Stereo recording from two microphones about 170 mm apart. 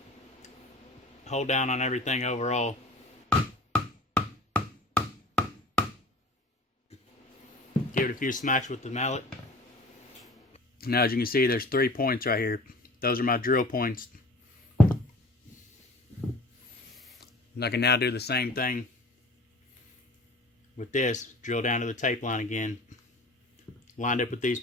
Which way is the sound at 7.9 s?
55° left (ahead or behind).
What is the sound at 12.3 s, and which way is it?
Speech, 60° left (ahead or behind).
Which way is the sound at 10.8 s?
65° left (ahead or behind).